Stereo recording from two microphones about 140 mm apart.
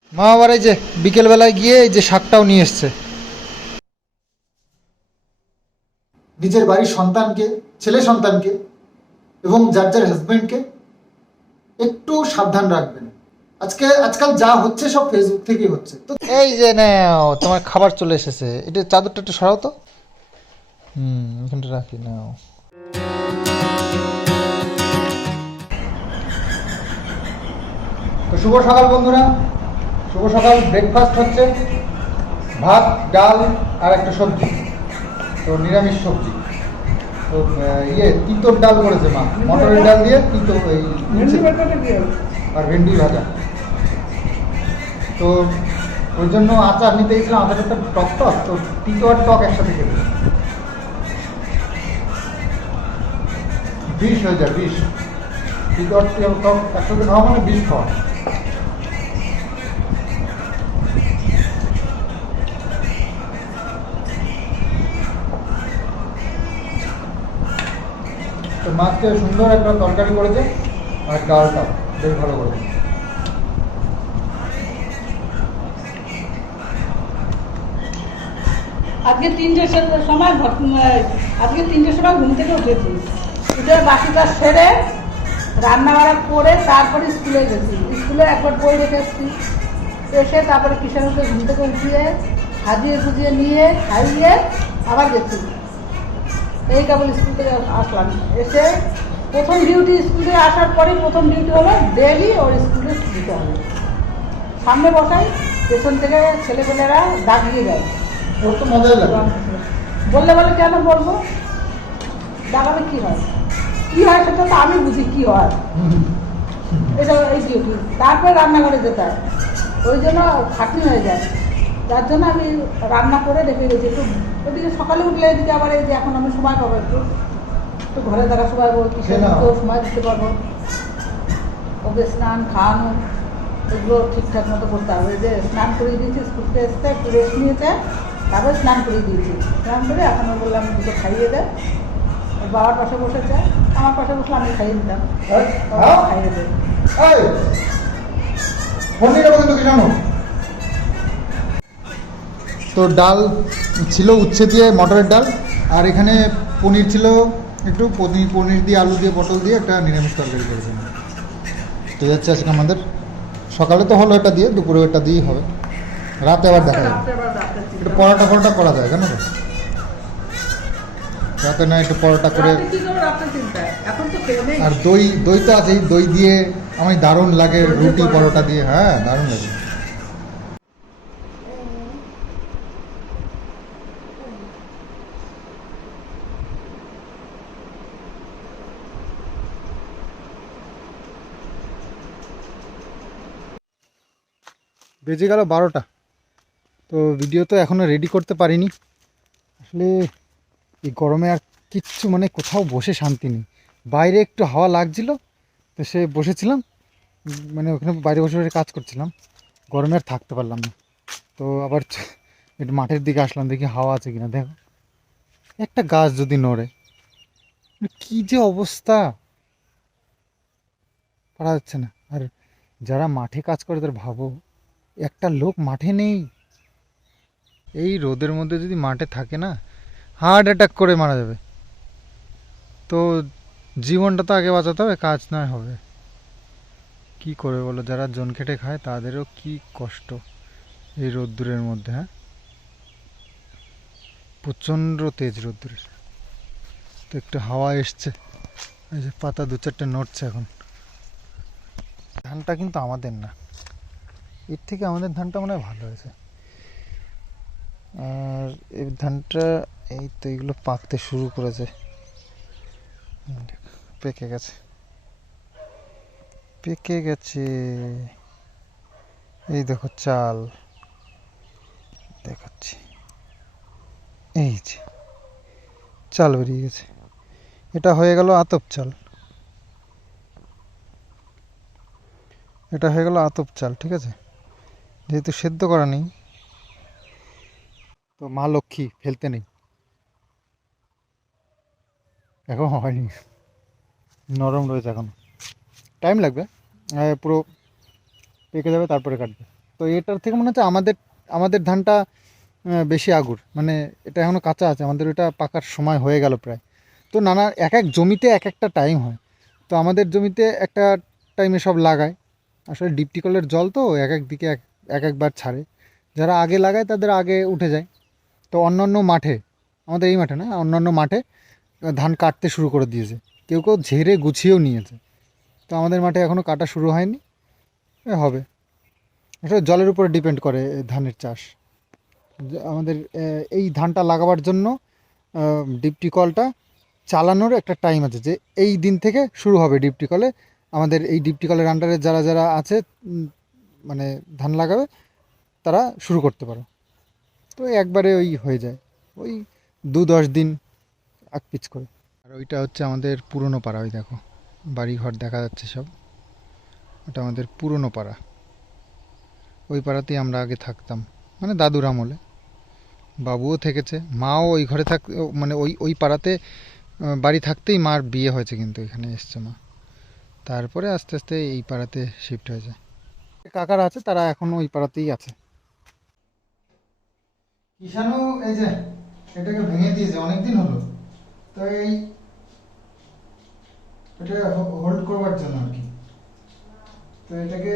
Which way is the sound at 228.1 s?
10° left (ahead or behind).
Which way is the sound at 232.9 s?
10° left (ahead or behind).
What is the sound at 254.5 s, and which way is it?
Speech, 20° left (ahead or behind).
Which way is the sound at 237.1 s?
10° left (ahead or behind).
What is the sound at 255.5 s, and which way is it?
Speech, centre (ahead or behind).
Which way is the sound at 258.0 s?
5° left (ahead or behind).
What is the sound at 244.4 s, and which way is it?
Speech, 10° left (ahead or behind).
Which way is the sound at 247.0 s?
10° left (ahead or behind).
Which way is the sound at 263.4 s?
10° left (ahead or behind).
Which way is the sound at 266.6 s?
10° left (ahead or behind).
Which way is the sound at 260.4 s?
10° left (ahead or behind).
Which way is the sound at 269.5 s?
10° left (ahead or behind).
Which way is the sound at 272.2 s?
10° left (ahead or behind).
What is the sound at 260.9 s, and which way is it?
Speech, 20° left (ahead or behind).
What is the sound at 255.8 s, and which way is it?
Speech, 15° left (ahead or behind).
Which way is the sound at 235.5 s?
5° right (ahead or behind).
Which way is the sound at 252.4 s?
Centre (ahead or behind).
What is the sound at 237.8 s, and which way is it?
Speech, 15° left (ahead or behind).